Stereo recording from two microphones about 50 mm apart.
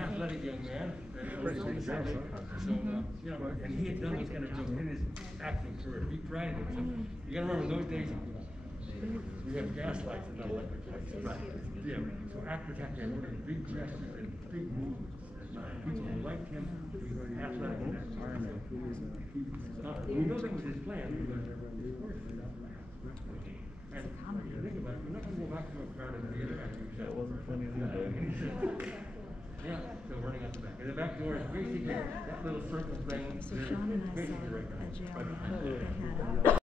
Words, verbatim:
athletic young man, very so, uh, you know, and he had done those kind of jokes in his acting career. He prided himself. You gotta remember, in those days, we have gas lights and not electric lights. Right. Yeah, so actors have to have big gestures and big moves. People liked him, he was athletic in that environment. Uh, we know that was his plan. And you think about it, you're not going to go back to a crowded theater after you said it wasn't funny. Yeah, so running out the back. And the back door is basically that little circle thing. So Sean and I saw a Jerry Cook that had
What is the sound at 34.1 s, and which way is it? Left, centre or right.
A man's voice, right.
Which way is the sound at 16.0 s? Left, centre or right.
Right.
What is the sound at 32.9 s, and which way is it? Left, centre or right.
A man's voice, right.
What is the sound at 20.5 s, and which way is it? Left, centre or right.
Speech, right.